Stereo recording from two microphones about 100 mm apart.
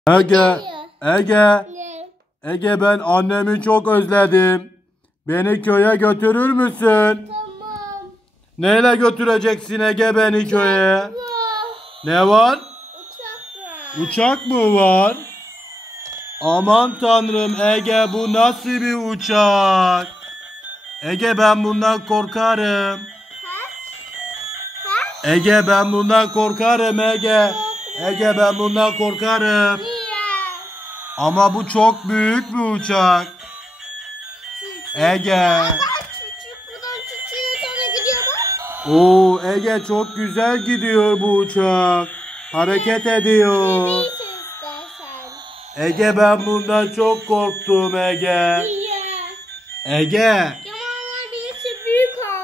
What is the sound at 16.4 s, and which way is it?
A man's voice, 10° left (ahead or behind).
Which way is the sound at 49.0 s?
90° right.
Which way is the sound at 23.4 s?
20° left (ahead or behind).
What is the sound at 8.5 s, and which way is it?
A man's voice, 10° left (ahead or behind).